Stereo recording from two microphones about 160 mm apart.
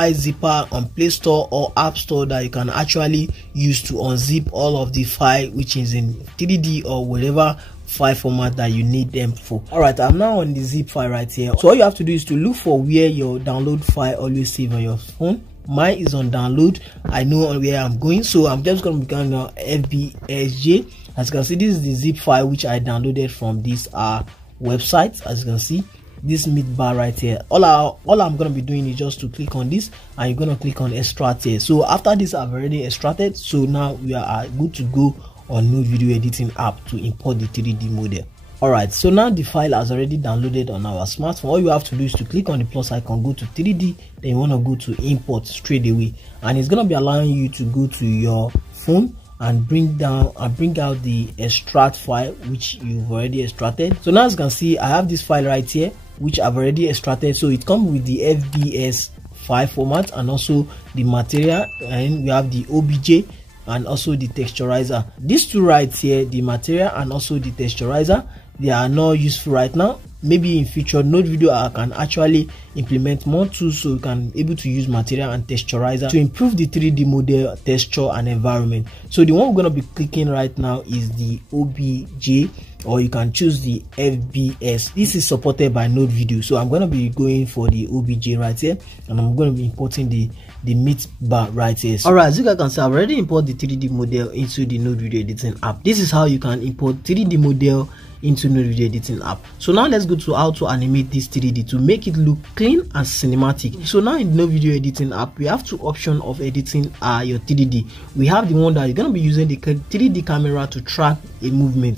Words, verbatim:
zipper on Play Store or App Store that you can actually use to unzip all of the file which is in three D or whatever file format that you need them for. All right, I'm now on the zip file right here. So all you have to do is to look for where your download file always save on your phone. Mine is on download. I know where I'm going, so I'm just going to become now F B S J. As you can see, this is the zip file which I downloaded from this uh website. As you can see, this mid bar right here. All I, all I'm going to be doing is just to click on this, and you're going to click on extract here. So after this, I've already extracted, so now we are good to go on new video editing app to import the three D model. All right, so now the file has already downloaded on our smartphone. All you have to do is to click on the plus icon, go to three D, then you want to go to import straight away, and it's going to be allowing you to go to your phone and bring down and bring out the extract file which you've already extracted. So now as you can see, I have this file right here which I've already extracted. So it comes with the F B S file format and also the material, and we have the O B J and also the texturizer. These two right here, the material and also the texturizer, they are not useful right now. Maybe in future node video I can actually implement more tools so you can able to use material and texturizer to improve the three D model texture and environment. So the one we're going to be clicking right now is the O B J, or you can choose the F B S. This is supported by Node Video, so I'm going to be going for the O B J right here, and I'm going to be importing the the mid bar right here. All right, as you guys can see, I've already imported the three D model into the Node Video Editing app. This is how you can import three D model into Node Video Editing app. So now let's go to how to animate this three D to make it look clean and cinematic. So now in Node Video Editing app, we have two options of editing uh, your three D. We have the one that you're going to be using the three D camera to track a movement.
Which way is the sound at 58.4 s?
Centre (ahead or behind).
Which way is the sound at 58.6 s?
10° left (ahead or behind).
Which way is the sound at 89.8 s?
Centre (ahead or behind).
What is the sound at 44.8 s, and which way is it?
Speech, 5° left (ahead or behind).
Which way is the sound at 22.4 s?
10° left (ahead or behind).